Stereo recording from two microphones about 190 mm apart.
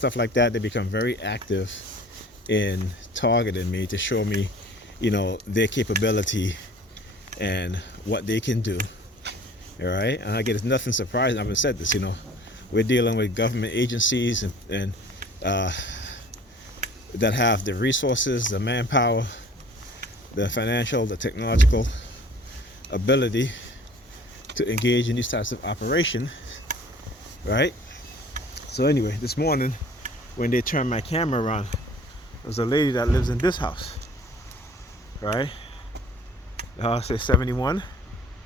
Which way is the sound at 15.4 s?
70° left (ahead or behind).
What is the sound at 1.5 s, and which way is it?
Speech, 80° left.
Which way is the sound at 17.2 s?
70° left (ahead or behind).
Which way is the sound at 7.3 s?
65° left (ahead or behind).